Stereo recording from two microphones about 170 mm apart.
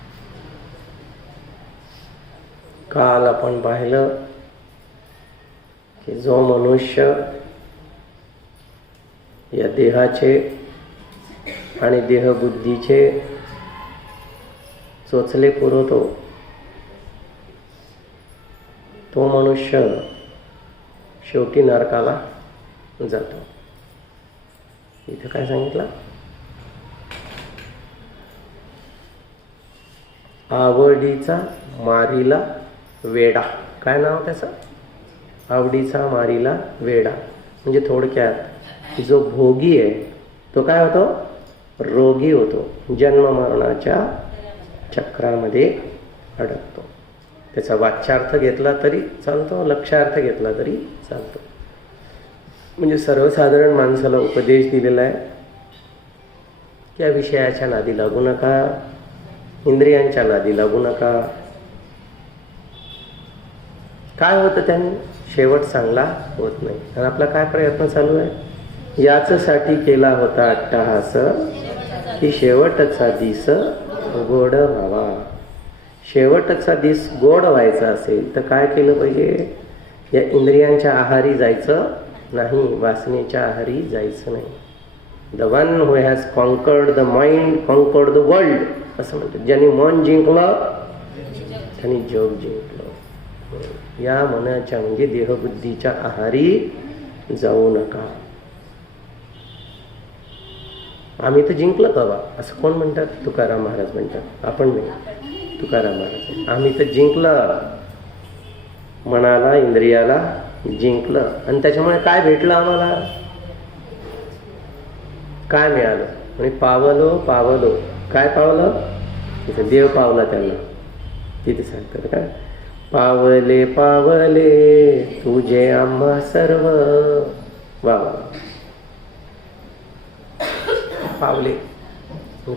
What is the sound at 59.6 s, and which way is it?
Speech, 50° left (ahead or behind).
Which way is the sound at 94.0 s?
50° left (ahead or behind).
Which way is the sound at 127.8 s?
45° left (ahead or behind).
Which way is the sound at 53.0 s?
50° left (ahead or behind).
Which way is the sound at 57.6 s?
50° left (ahead or behind).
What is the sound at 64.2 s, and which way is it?
Speech, 50° left (ahead or behind).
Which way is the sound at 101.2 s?
45° left (ahead or behind).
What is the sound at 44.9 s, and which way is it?
Speech, 50° left (ahead or behind).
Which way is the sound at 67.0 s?
50° left (ahead or behind).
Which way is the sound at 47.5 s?
50° left (ahead or behind).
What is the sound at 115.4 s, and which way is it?
Speech, 50° left (ahead or behind).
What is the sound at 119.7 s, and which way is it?
Speech, 50° left (ahead or behind).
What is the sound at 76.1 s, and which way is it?
Speech, 45° left (ahead or behind).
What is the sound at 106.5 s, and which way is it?
Speech, 45° left (ahead or behind).